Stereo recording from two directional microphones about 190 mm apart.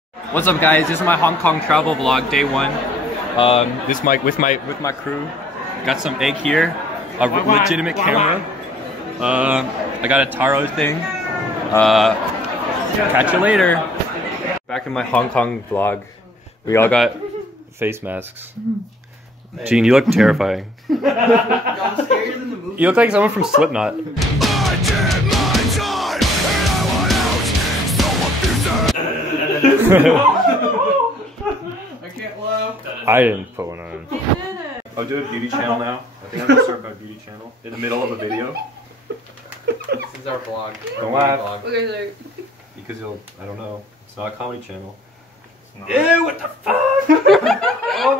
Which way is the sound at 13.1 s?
10° right (ahead or behind).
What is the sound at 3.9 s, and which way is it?
Speech, 45° left (ahead or behind).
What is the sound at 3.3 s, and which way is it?
Speech, 30° left (ahead or behind).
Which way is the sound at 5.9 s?
Centre (ahead or behind).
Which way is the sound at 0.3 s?
10° left (ahead or behind).